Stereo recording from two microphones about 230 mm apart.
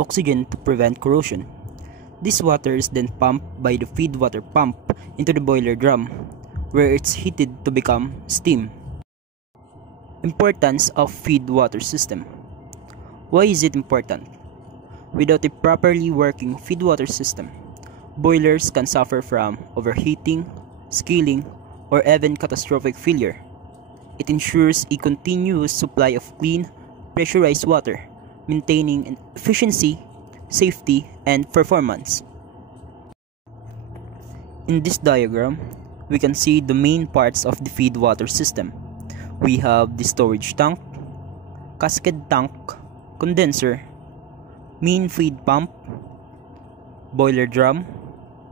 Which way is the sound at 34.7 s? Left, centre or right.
Right.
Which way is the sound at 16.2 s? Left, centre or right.
Right.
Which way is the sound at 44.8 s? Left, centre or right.
Right.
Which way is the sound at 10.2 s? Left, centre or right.
Right.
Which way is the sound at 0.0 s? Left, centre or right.
Right.